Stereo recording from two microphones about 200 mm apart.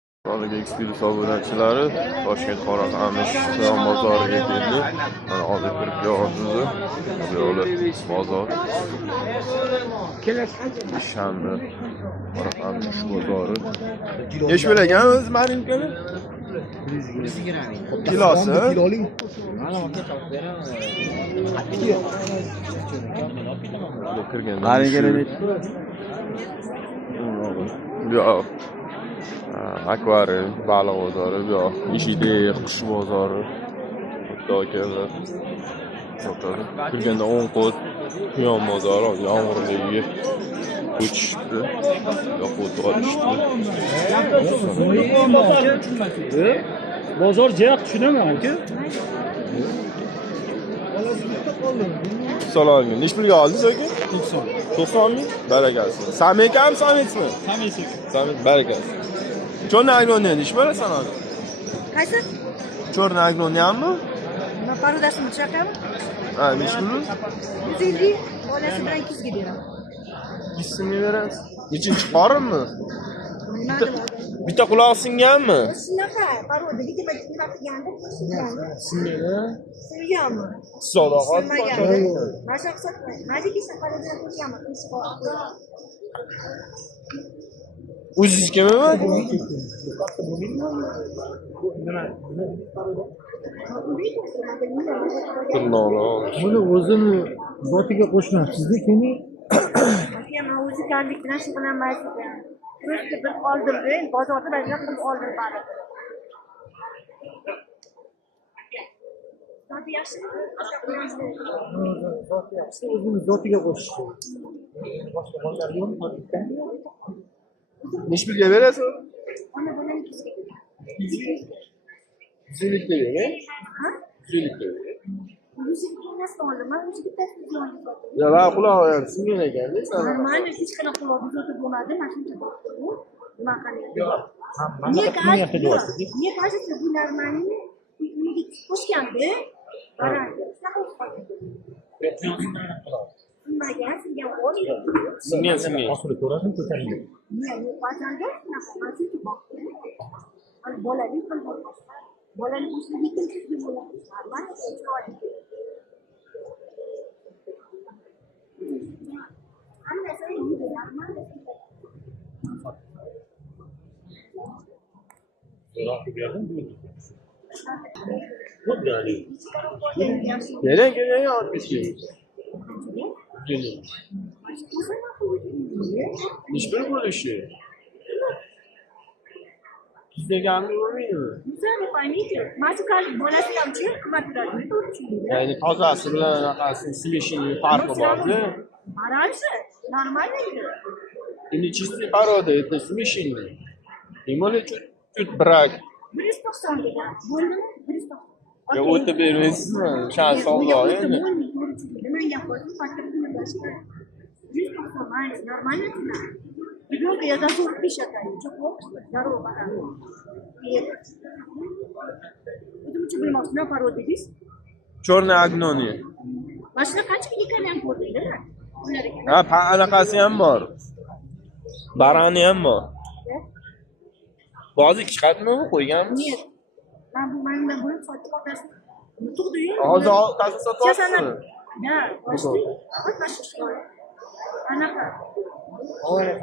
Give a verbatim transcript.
Sog'lik Ekspedisi obunachilari Toshkent Qoraqamish Siyon bozoriga keldi. Mana hozir kirib kelyapmiz. Bu yo'li bozor. Shanba Qoraqamish bozori. Necha pul ekan o'z marinka? Kilosi? Kiloling. Marinka Yo'q. Akvarium, baliq bozori, yo'q. Ishidek, qush bozori. To'kalar. To'kalar. Kirganda o'n qo't Siyon bozori, yomg'irligi o'chishdi. Yo'q, o'tishdi. Bozor jiq tushunaman, aka. Salom. Nech pulga oldingiz aka? to'qson. to'qson ming? Barakasi. Samekami, sametsmi? Samet. Samet, barakasi. Черный огромный, не шпала санали? Кайсы? Черный огромный амма? На пару дашь мы чакаем? А, не шпала? Зели, он я собираю кис гибера. Кис не верят? Ничего чпаром мы? Бита кулак сингаммы? Синака, пару, да видите, мы не так янда. Синга? Сингаммы. Сорагат. Машак сатмай. Мази киса пару да кулямма. O'zingizga nima? Buni o'zini zotiga qo'shmayapsiz-da, keyin men o'zikarlik bilan shug'ullanmayman. Просто bir qoldirdim, bozorda bazar qilib oldim bari. Zoti yaxshimi? Zoti yaxshi, o'zini zotiga qo'shish. Boshqa bozor yo'qmi? Neç pulga berasiz? Ona buni ikki yuzga beradi. yuz ellik ga beradi. Ha? yuz ellik ga beradi. yuz ellik nasıl oldu? Men o'zi bittasini oldim. Ya, va quloq singan ekan-da. Normal, hech qanaqa quloq o'zi bo'lmadi, mana shuncha bo'ldi. Nima qiladi? Мне кажется, мне кажется, bu normalni uyga qo'shganda, qarang, shunaqa Sinmagan, singan qo'y. Singan, singan. Oxiri ko'radimi, ko'tarildi. Men qachonga shunaqa masjid boqdim. Al bolali qildim. Bolali o'zini bitirib bo'ladi. Mana shu Anna say yedi normal. Zorak geldim bu. Bu yani. Nereden geliyor ya atmışsın? Geliyor. Hiçbir böyle şey. Bizde gelmiyor mu? Güzel bir paylaşım. Maçkal bonus yapıyor, kumatlar. Yani tozasıyla nakasın silişini farkı vardı. Ararsa normal değil. Şimdi çizgi paroda etti silişini. İmole çok çok bırak. bir yüz doksan lira. Bunu bir yüz doksan. Ya o da bir şans oldu yani. Ben yapıyorum farklı bir başka. bir yüz doksan normal değil. Video que ya da zor bir şey atayım. Çok hoş. Yarı bana. Bunu çok bir masna paroda biz. Черный агнони. Masna kaç kilo kalem koydu değil mi? Ha, alakası ham bor. Barani ham bor. Bazı chiqadmi qo'yganmiz? Yo'q. Men bu mendan buni sotib olasiz. Tug'di-yu. Hozir oltasi sotyapsiz. Ha, boshqa. Boshqa. Anaqa.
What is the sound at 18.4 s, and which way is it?
Speech, 15° left (ahead or behind).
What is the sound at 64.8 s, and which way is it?
Speech, 60° left (ahead or behind).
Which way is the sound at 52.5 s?
25° left (ahead or behind).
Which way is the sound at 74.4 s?
35° left (ahead or behind).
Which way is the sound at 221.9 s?
30° left (ahead or behind).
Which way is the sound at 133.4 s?
60° left (ahead or behind).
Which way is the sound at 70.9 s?
20° left (ahead or behind).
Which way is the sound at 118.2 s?
10° left (ahead or behind).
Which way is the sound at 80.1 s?
40° left (ahead or behind).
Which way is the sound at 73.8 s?
20° left (ahead or behind).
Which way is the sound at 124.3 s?
20° left (ahead or behind).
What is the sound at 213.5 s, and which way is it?
Speech, 60° left (ahead or behind).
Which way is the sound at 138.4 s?
65° left (ahead or behind).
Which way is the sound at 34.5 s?
25° left (ahead or behind).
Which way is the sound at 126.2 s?
65° left (ahead or behind).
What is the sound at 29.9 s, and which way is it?
A man's voice, 15° left (ahead or behind).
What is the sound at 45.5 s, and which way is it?
Speech, 55° left (ahead or behind).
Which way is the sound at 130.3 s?
75° left (ahead or behind).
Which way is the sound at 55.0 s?
30° left (ahead or behind).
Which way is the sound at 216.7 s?
75° left (ahead or behind).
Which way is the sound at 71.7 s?
25° left (ahead or behind).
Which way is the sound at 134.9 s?
70° left (ahead or behind).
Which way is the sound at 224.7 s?
40° left (ahead or behind).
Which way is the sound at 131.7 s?
65° left (ahead or behind).